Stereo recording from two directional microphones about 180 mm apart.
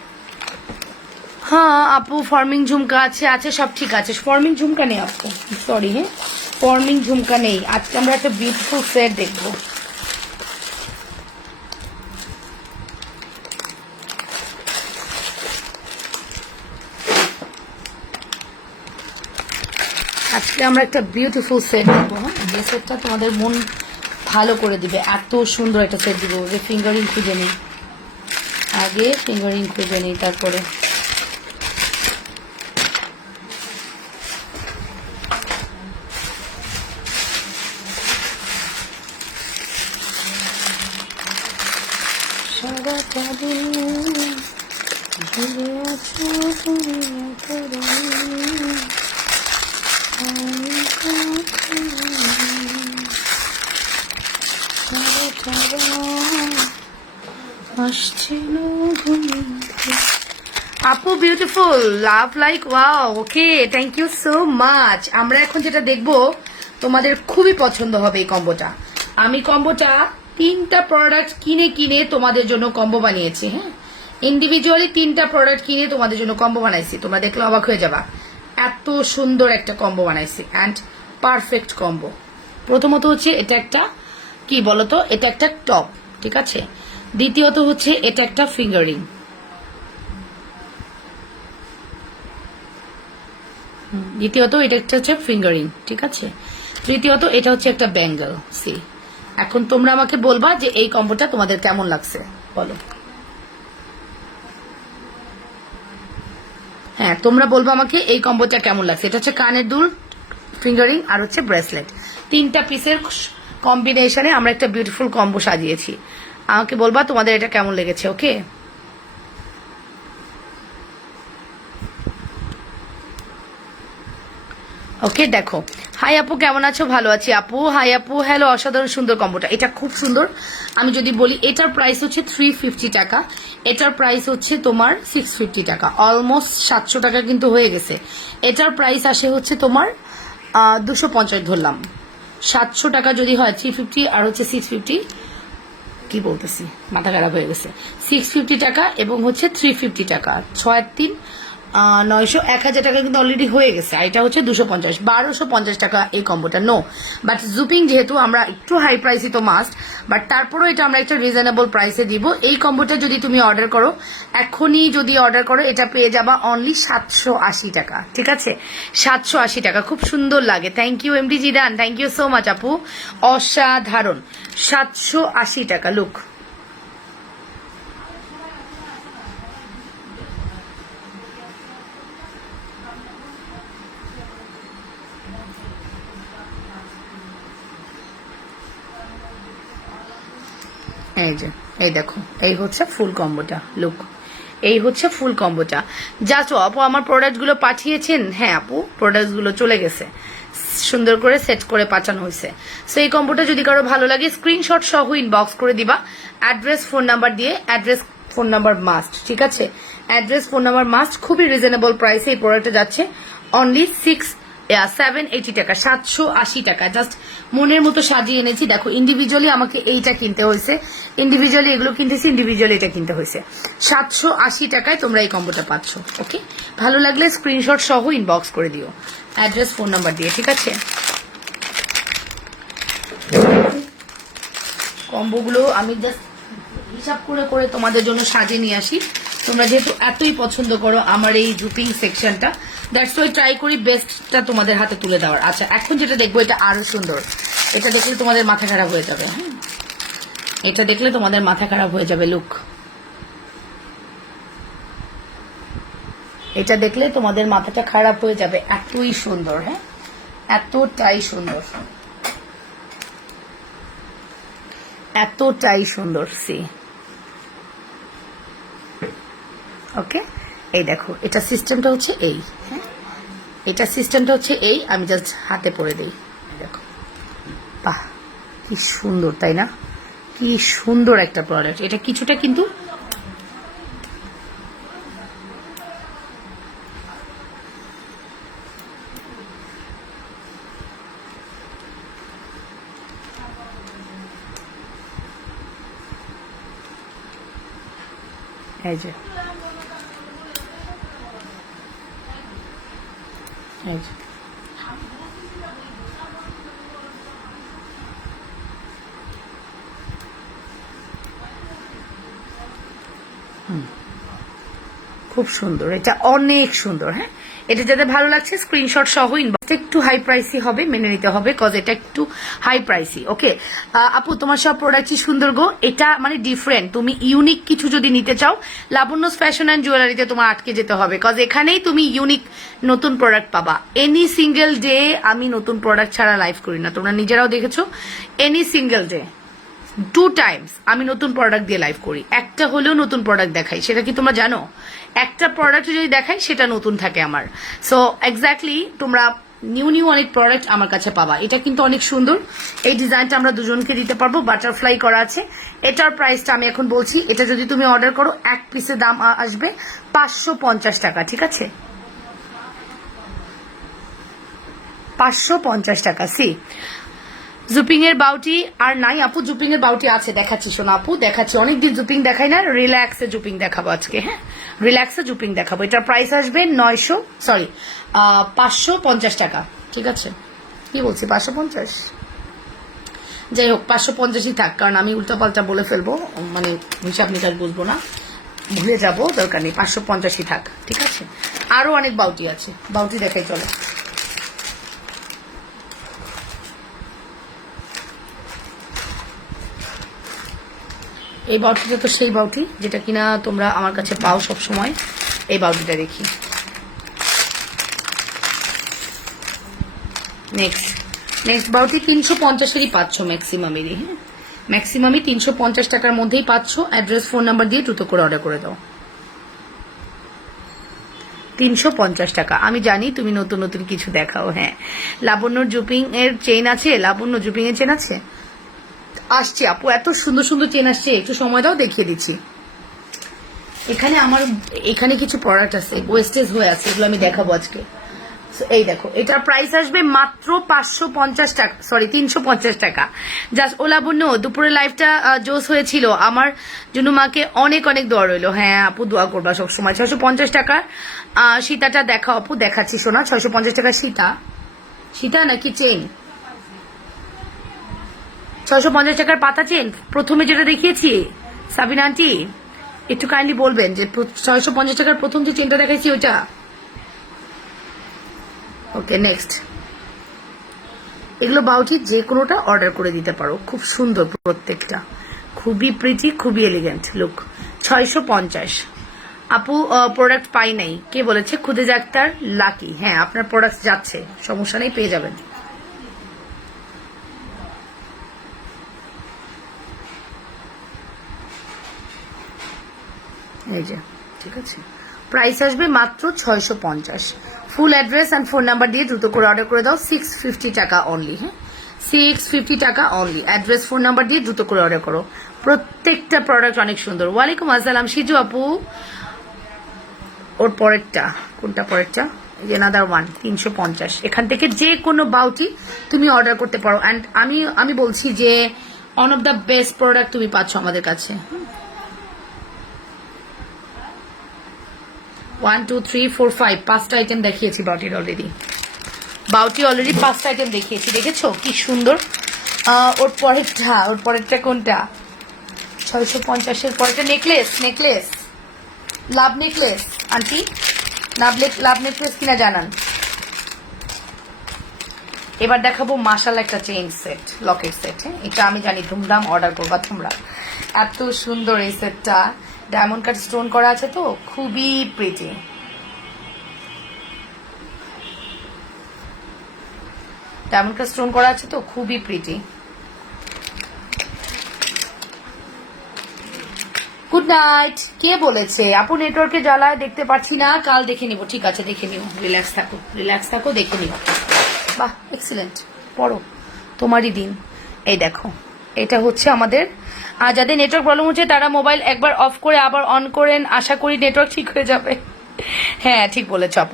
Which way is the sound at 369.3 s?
25° right (ahead or behind).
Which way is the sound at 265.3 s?
20° right (ahead or behind).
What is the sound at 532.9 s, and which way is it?
Speech, 20° left (ahead or behind).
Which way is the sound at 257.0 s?
35° right (ahead or behind).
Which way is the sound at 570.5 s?
20° left (ahead or behind).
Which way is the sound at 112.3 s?
35° right (ahead or behind).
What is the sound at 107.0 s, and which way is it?
A woman's voice, 25° right (ahead or behind).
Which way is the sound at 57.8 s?
30° right (ahead or behind).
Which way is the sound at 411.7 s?
15° right (ahead or behind).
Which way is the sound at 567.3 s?
20° left (ahead or behind).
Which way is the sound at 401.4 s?
30° right (ahead or behind).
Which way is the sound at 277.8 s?
15° right (ahead or behind).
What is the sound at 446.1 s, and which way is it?
A woman's voice, centre (ahead or behind).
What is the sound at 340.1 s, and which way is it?
A woman's voice, centre (ahead or behind).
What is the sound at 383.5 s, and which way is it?
Speech, 25° right (ahead or behind).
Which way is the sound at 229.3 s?
30° right (ahead or behind).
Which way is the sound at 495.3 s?
15° right (ahead or behind).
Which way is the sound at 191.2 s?
20° right (ahead or behind).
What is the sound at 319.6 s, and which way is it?
Speech, 15° right (ahead or behind).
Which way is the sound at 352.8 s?
15° right (ahead or behind).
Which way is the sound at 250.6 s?
30° right (ahead or behind).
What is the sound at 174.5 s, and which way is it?
A woman's voice, 10° right (ahead or behind).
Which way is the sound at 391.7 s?
10° right (ahead or behind).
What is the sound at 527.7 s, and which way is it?
Speech, 15° right (ahead or behind).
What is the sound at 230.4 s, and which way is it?
Speech, centre (ahead or behind).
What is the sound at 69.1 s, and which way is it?
A woman's voice, 35° right (ahead or behind).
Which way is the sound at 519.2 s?
35° right (ahead or behind).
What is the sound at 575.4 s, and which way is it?
A woman's voice, 20° left (ahead or behind).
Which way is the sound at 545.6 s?
5° left (ahead or behind).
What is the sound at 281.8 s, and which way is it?
A woman's voice, 40° right (ahead or behind).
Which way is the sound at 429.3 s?
15° right (ahead or behind).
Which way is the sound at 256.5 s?
20° right (ahead or behind).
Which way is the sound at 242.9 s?
30° right (ahead or behind).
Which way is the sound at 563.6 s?
50° left (ahead or behind).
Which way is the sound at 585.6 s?
10° left (ahead or behind).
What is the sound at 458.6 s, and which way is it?
A woman's voice, 15° right (ahead or behind).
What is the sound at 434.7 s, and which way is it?
Speech, 25° right (ahead or behind).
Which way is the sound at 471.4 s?
15° right (ahead or behind).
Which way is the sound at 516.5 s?
20° right (ahead or behind).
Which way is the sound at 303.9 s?
25° right (ahead or behind).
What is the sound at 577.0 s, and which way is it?
A woman's voice, centre (ahead or behind).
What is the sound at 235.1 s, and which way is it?
Speech, 15° right (ahead or behind).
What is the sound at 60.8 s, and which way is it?
Speech, 15° left (ahead or behind).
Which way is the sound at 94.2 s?
30° right (ahead or behind).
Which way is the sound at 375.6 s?
10° right (ahead or behind).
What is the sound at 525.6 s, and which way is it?
Speech, 25° right (ahead or behind).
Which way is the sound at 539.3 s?
20° left (ahead or behind).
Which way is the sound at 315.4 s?
15° right (ahead or behind).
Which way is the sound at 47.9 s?
15° left (ahead or behind).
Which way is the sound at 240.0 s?
35° right (ahead or behind).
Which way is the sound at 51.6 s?
20° left (ahead or behind).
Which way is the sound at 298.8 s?
10° right (ahead or behind).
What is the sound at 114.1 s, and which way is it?
Speech, 15° right (ahead or behind).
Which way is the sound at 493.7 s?
15° right (ahead or behind).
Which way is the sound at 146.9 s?
30° right (ahead or behind).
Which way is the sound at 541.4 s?
15° left (ahead or behind).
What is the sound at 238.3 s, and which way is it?
Speech, 45° right (ahead or behind).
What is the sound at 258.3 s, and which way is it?
A woman's voice, 25° right (ahead or behind).